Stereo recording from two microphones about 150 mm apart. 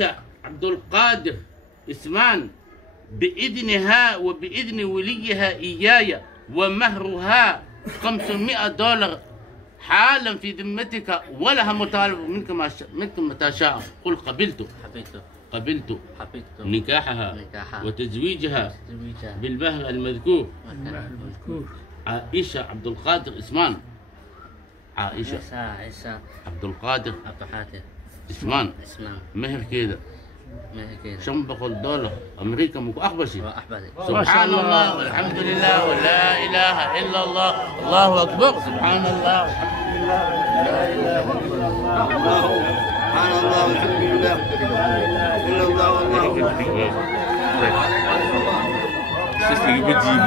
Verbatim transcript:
عبد القادر عثمان بإذنها وبإذن وليها إياي، ومهرها خمسمائة دولار حالا في ذمتك، ولها مطالب منك ما منك متى شاء. قل قبلت حبيت قبلت حبيت نكاحها, نكاحها وتزويجها بالمهر المذكور. عائشة عبد القادر عثمان. عائشة عائشة عبد القادر عبد القادر عثمان. مهر كده شنبق الدولار أمريكا مكو أخبشي. سبحان الله والحمد لله ولا إله إلا الله، الله أكبر. سبحان الله والحمد لله ولا إله إلا الله، سبحان الله والحمد لله إلا الله والله.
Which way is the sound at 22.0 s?
40° left (ahead or behind).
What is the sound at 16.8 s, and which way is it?
A man's voice, 45° left (ahead or behind).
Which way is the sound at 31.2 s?
20° left (ahead or behind).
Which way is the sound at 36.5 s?
Centre (ahead or behind).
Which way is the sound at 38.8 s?
65° right (ahead or behind).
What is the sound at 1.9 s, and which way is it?
Speech, 20° left (ahead or behind).